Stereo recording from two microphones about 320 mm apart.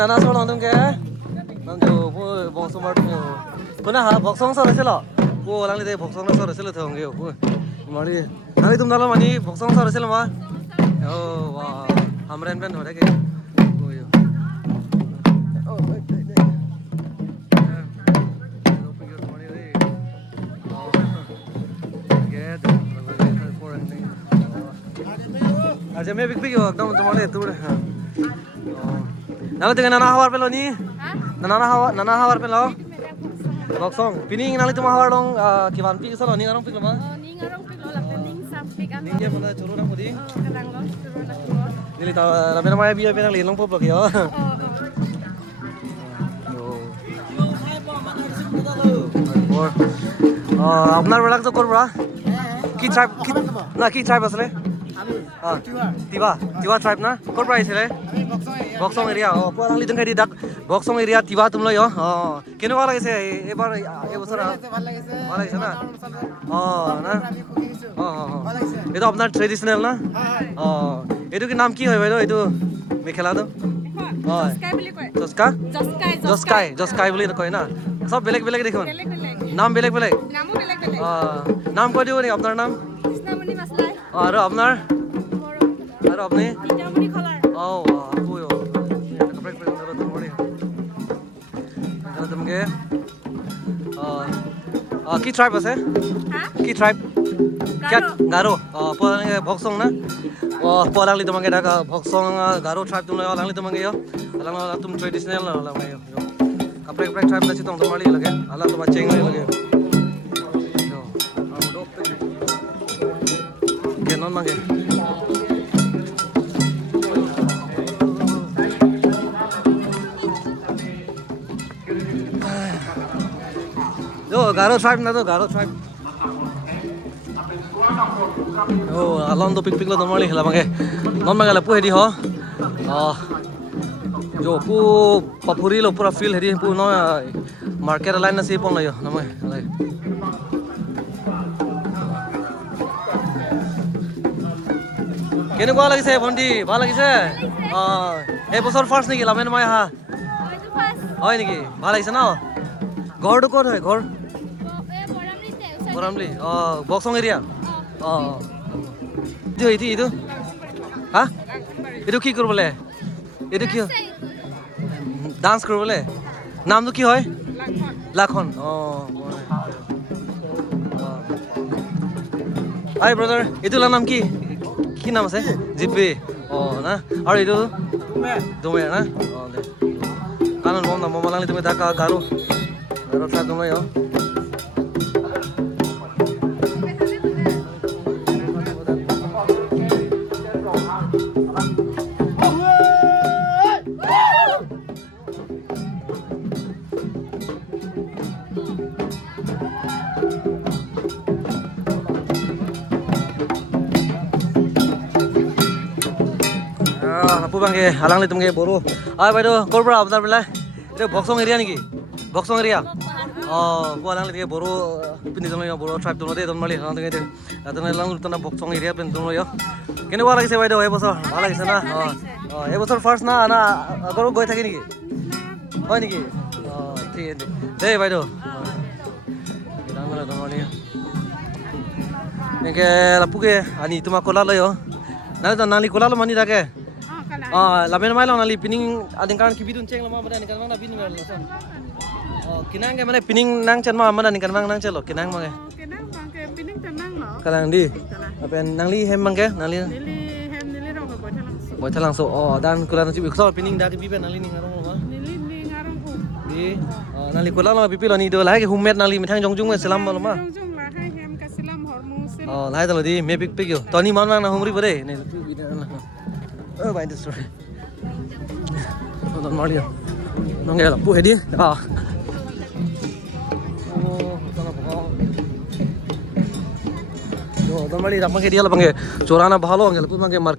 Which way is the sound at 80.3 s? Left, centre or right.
Right.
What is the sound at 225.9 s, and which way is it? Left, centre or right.
Speech, centre.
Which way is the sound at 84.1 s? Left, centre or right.
Centre.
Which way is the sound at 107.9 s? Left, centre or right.
Centre.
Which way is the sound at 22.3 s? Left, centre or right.
Centre.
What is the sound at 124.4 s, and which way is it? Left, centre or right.
Speech, centre.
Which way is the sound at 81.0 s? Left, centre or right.
Centre.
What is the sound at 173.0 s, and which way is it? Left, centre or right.
Music, centre.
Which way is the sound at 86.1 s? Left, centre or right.
Centre.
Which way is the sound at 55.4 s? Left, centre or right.
Centre.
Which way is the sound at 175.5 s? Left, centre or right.
Centre.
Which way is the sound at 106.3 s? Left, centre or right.
Centre.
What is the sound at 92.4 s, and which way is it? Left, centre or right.
Music, centre.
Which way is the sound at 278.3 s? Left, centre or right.
Right.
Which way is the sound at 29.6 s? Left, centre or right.
Centre.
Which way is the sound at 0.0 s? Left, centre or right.
Centre.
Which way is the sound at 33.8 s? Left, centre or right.
Centre.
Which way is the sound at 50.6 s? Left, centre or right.
Centre.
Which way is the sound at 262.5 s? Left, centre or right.
Centre.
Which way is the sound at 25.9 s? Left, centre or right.
Centre.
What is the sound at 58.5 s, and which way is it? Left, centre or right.
Music, right.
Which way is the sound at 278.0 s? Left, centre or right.
Centre.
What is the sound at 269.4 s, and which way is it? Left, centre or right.
Speech, centre.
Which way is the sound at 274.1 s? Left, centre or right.
Right.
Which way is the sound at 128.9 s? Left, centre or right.
Centre.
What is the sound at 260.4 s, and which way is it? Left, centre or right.
Music, right.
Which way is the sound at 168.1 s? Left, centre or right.
Centre.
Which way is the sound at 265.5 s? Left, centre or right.
Centre.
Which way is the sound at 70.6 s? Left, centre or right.
Centre.